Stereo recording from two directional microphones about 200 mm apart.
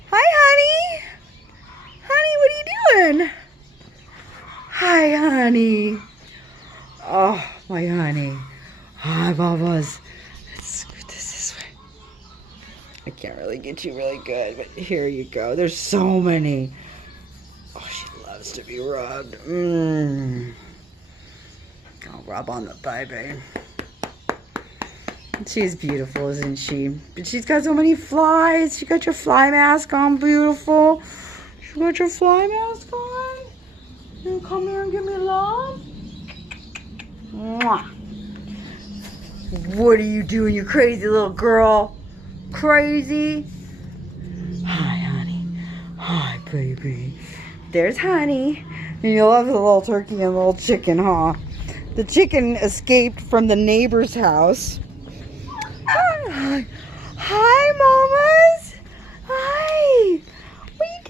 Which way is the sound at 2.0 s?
20° right (ahead or behind).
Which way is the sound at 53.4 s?
45° right (ahead or behind).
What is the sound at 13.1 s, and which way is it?
Speech, 45° right (ahead or behind).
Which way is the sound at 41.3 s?
Centre (ahead or behind).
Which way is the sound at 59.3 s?
10° right (ahead or behind).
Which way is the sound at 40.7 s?
10° right (ahead or behind).